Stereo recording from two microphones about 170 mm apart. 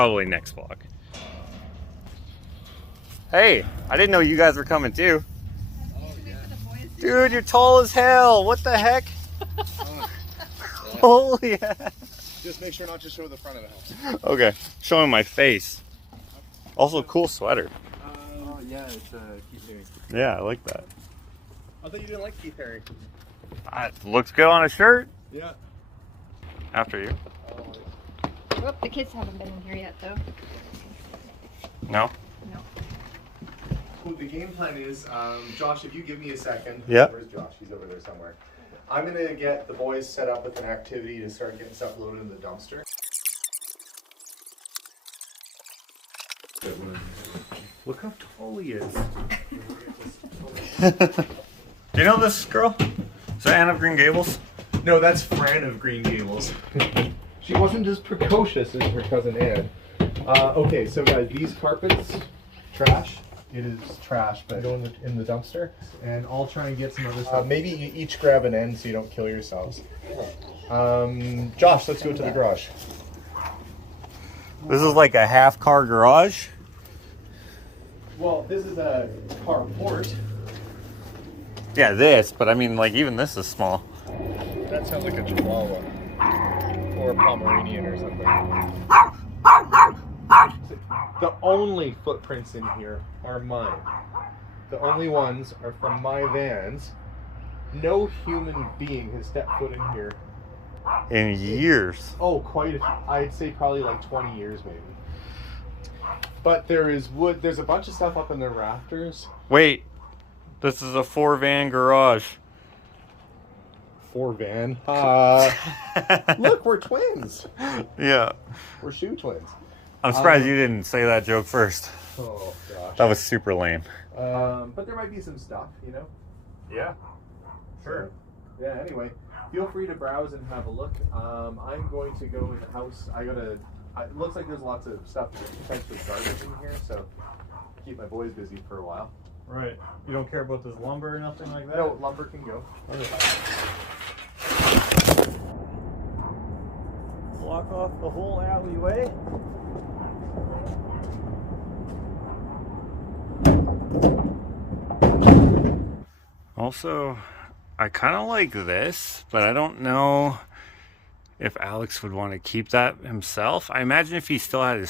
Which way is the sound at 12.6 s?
45° right (ahead or behind).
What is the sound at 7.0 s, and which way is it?
Speech, 15° right (ahead or behind).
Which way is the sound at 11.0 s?
15° right (ahead or behind).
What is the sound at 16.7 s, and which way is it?
Speech, 15° right (ahead or behind).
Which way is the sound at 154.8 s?
60° left (ahead or behind).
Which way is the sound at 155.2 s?
60° left (ahead or behind).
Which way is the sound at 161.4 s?
10° right (ahead or behind).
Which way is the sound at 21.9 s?
30° left (ahead or behind).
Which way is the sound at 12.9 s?
35° right (ahead or behind).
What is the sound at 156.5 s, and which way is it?
Speech, 15° right (ahead or behind).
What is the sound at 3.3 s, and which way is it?
Speech, 15° right (ahead or behind).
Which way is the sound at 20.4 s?
Centre (ahead or behind).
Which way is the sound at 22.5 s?
10° left (ahead or behind).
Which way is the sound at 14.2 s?
10° right (ahead or behind).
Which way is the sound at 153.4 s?
45° left (ahead or behind).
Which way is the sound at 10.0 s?
20° right (ahead or behind).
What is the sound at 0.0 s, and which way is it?
Speech, 10° right (ahead or behind).